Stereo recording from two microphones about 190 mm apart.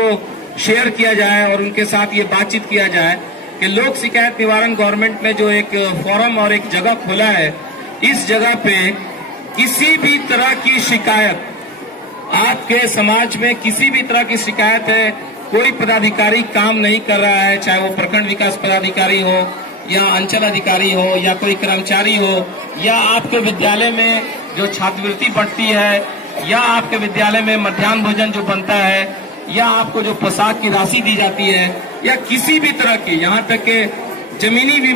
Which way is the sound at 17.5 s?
65° left (ahead or behind).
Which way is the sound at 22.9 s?
35° left (ahead or behind).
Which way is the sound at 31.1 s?
55° left (ahead or behind).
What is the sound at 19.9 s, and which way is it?
A man's voice, 55° left (ahead or behind).